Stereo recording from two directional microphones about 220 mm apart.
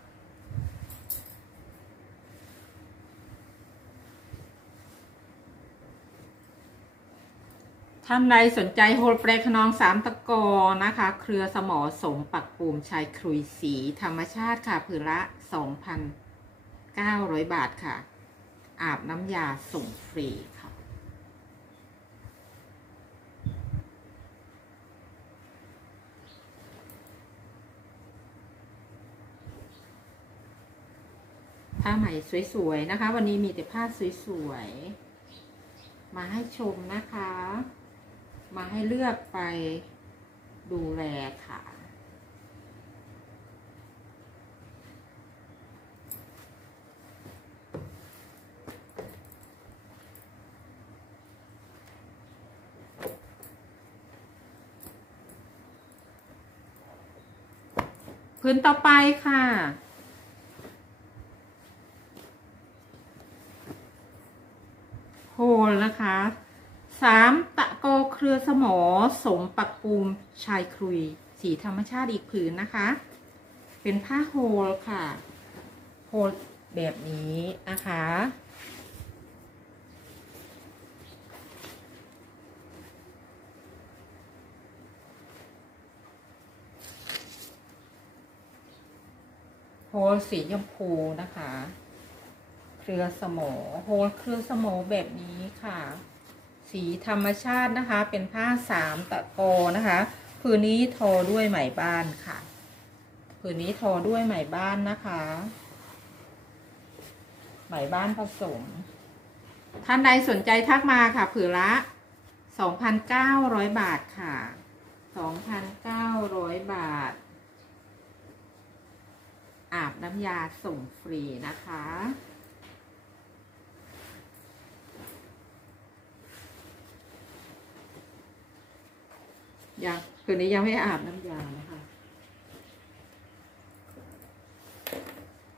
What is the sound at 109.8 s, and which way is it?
A woman's voice, centre (ahead or behind).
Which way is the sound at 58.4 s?
5° left (ahead or behind).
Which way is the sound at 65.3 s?
5° left (ahead or behind).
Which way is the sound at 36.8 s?
10° left (ahead or behind).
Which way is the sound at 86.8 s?
15° right (ahead or behind).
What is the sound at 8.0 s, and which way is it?
A woman's voice, centre (ahead or behind).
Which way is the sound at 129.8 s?
5° left (ahead or behind).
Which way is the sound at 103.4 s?
Centre (ahead or behind).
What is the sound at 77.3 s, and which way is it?
Speech, centre (ahead or behind).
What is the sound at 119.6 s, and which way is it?
A woman's voice, 5° left (ahead or behind).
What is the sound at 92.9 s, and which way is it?
A woman's voice, 5° left (ahead or behind).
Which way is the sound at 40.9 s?
5° left (ahead or behind).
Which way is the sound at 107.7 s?
10° left (ahead or behind).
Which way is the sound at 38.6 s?
5° left (ahead or behind).